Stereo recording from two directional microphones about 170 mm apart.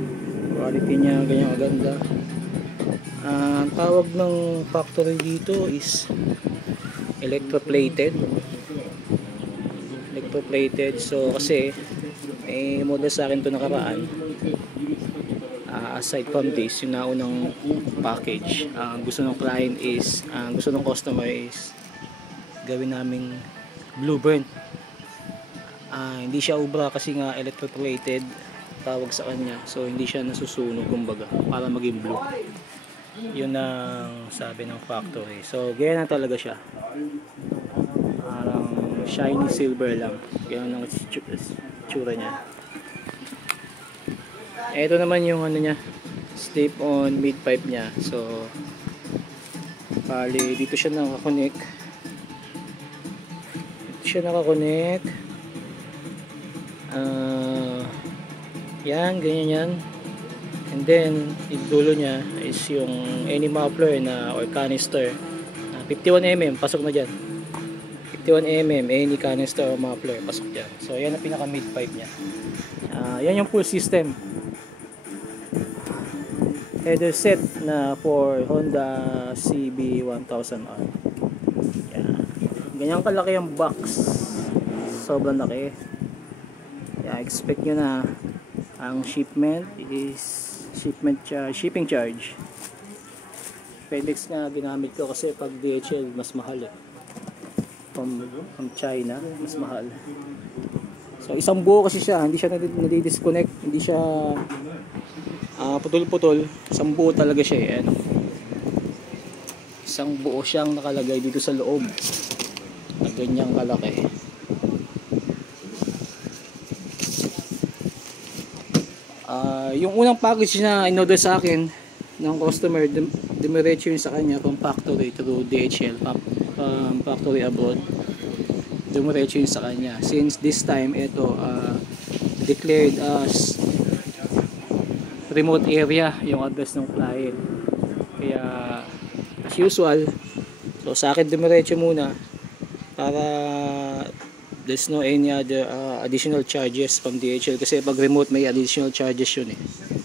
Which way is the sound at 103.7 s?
25° left (ahead or behind).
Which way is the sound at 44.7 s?
10° left (ahead or behind).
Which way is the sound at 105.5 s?
Centre (ahead or behind).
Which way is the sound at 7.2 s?
5° left (ahead or behind).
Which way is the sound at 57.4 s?
20° left (ahead or behind).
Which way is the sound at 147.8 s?
10° right (ahead or behind).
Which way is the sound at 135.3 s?
Centre (ahead or behind).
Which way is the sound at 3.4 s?
10° right (ahead or behind).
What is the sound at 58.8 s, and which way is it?
Speech, 15° left (ahead or behind).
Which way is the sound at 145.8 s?
20° left (ahead or behind).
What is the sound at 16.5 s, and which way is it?
Speech, 5° left (ahead or behind).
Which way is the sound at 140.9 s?
5° left (ahead or behind).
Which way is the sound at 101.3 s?
35° left (ahead or behind).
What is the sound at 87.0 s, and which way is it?
Speech, 15° left (ahead or behind).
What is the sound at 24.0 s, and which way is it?
Speech, centre (ahead or behind).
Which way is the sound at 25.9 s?
Centre (ahead or behind).